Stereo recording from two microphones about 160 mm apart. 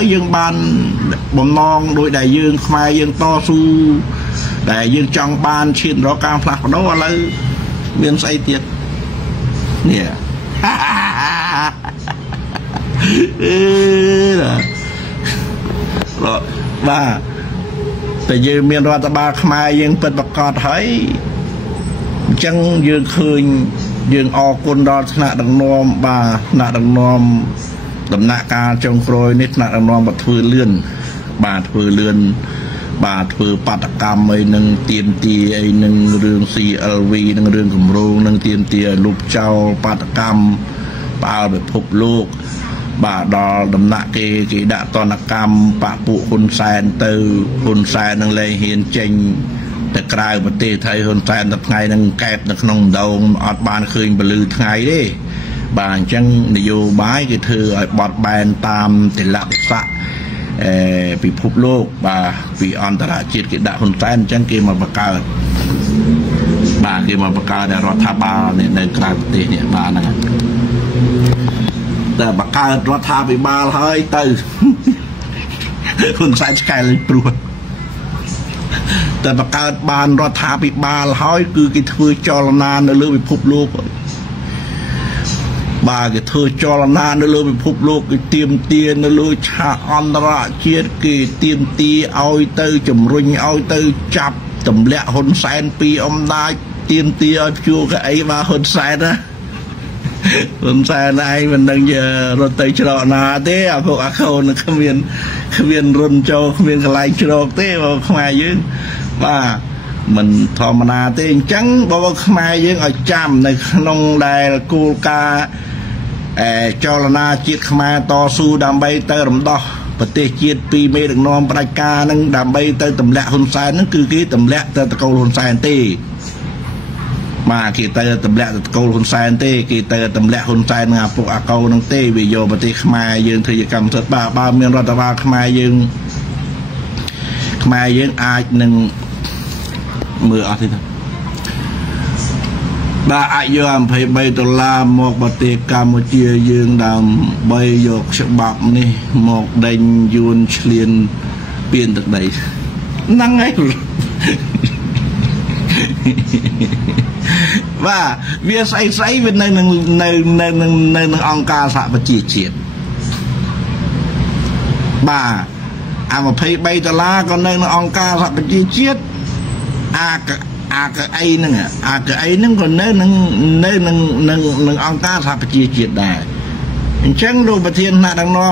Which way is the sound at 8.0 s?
15° right (ahead or behind).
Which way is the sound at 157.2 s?
20° right (ahead or behind).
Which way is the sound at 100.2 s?
15° right (ahead or behind).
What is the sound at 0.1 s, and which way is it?
A man's voice, 15° right (ahead or behind).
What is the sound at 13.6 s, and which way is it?
A man's voice, 15° right (ahead or behind).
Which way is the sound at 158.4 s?
15° right (ahead or behind).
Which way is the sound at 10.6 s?
15° right (ahead or behind).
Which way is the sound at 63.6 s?
15° right (ahead or behind).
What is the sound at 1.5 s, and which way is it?
A man's voice, 15° right (ahead or behind).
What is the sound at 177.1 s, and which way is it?
A man's voice, 15° right (ahead or behind).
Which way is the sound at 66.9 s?
15° right (ahead or behind).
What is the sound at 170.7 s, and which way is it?
A man's voice, 15° right (ahead or behind).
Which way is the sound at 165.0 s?
20° right (ahead or behind).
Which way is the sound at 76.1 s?
15° right (ahead or behind).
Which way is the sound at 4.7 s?
15° right (ahead or behind).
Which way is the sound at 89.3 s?
20° right (ahead or behind).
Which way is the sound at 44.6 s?
15° right (ahead or behind).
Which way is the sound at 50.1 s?
15° right (ahead or behind).